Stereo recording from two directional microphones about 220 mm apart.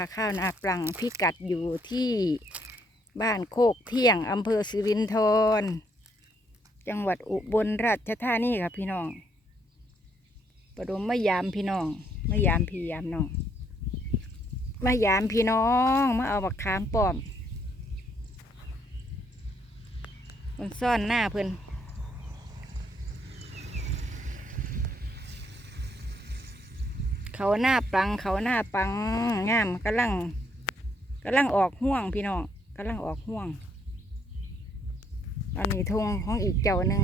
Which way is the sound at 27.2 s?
5° right (ahead or behind).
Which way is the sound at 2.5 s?
5° right (ahead or behind).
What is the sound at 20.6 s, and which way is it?
Speech, centre (ahead or behind).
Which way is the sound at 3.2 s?
15° left (ahead or behind).